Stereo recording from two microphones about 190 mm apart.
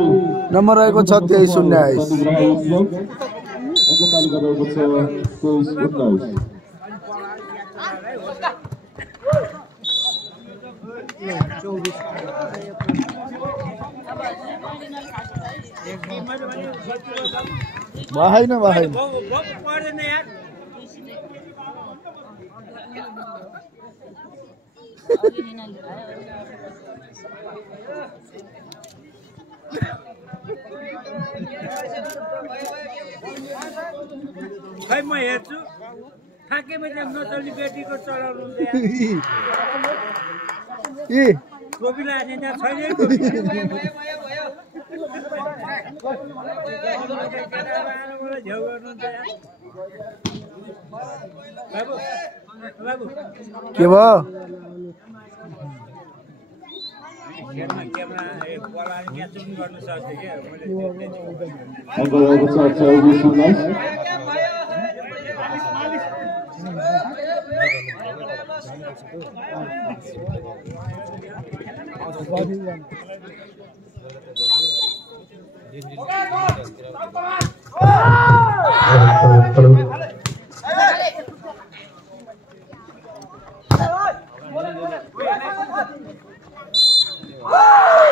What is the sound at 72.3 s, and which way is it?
Speech, 40° right (ahead or behind).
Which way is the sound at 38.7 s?
45° right (ahead or behind).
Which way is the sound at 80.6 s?
15° left (ahead or behind).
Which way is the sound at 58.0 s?
65° right (ahead or behind).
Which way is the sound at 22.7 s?
55° right (ahead or behind).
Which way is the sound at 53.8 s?
10° right (ahead or behind).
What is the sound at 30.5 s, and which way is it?
Music, 55° right (ahead or behind).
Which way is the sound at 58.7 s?
60° right (ahead or behind).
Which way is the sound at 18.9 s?
60° right (ahead or behind).